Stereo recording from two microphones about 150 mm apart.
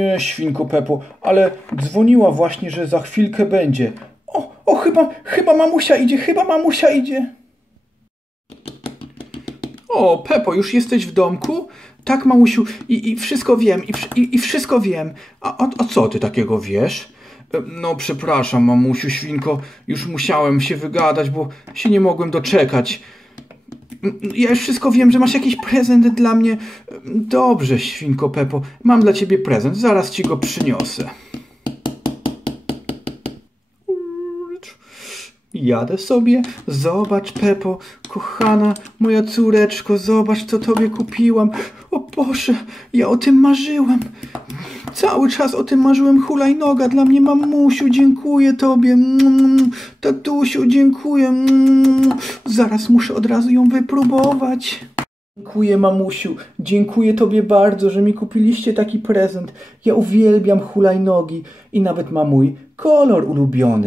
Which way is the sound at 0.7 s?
Centre (ahead or behind).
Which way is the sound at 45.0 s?
Centre (ahead or behind).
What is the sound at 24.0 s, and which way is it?
Speech, centre (ahead or behind).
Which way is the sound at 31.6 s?
30° left (ahead or behind).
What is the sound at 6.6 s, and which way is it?
Speech, centre (ahead or behind).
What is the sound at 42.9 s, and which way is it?
Speech, centre (ahead or behind).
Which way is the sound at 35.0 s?
Centre (ahead or behind).